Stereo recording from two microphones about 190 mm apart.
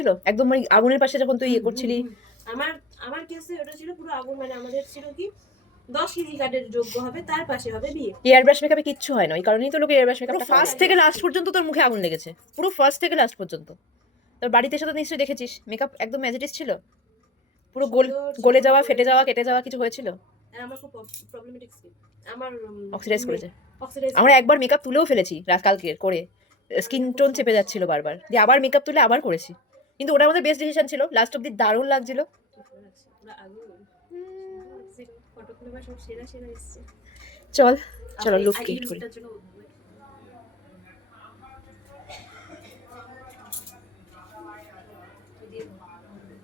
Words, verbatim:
ছিল একদম মানে আগুনের পাশে যখন তুই ইয়ে করছিলি আমার আমার কেসে ওটা ছিল পুরো আগুন মানে আমাদের ছিল কি দশ কেজি কার্ডের যোগ্য হবে তার পাশে হবে বিয়ে এয়ার ব্রাশ মেকআপে কিচ্ছু হয় না এই কারণেই তো লোকে এয়ার ব্রাশ মেকআপ ফার্স্ট থেকে লাস্ট পর্যন্ত তোর মুখে আগুন লেগেছে পুরো ফার্স্ট থেকে লাস্ট পর্যন্ত তোর বাড়িতে এসে তো নিশ্চয়ই দেখেছিস মেকআপ একদম ম্যাজিটিস ছিল পুরো গোল গলে যাওয়া ফেটে যাওয়া কেটে যাওয়া কিছু হয়েছিল আমার খুব প্রবলেমেটিক স্কিন আমার অক্সিডাইজ করেছে আমরা একবার মেকআপ তুলেও ফেলেছি রাত কালকে করে স্কিন টোন চেপে যাচ্ছিল বারবার দিয়ে আবার মেকআপ তুলে আবার করেছি কিন্তু ওটা আমাদের বেস্ট ডিসিশন ছিল লাস্ট অবধি দারুণ লাগছিল চল চলো লুক ক্রিয়েট করি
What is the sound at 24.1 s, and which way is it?
Speech, 35° left (ahead or behind).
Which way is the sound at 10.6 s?
90° left.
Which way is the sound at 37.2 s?
30° left (ahead or behind).